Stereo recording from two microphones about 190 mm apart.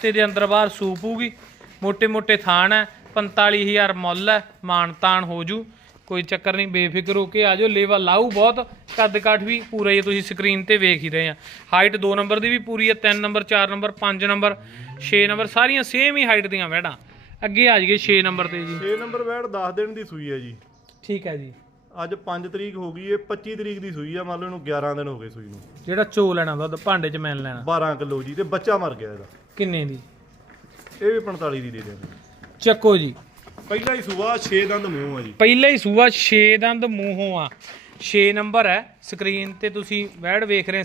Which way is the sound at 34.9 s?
10° right (ahead or behind).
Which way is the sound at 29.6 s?
20° right (ahead or behind).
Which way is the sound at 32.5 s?
25° right (ahead or behind).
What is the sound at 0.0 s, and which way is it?
Speech, 5° left (ahead or behind).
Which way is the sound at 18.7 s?
5° left (ahead or behind).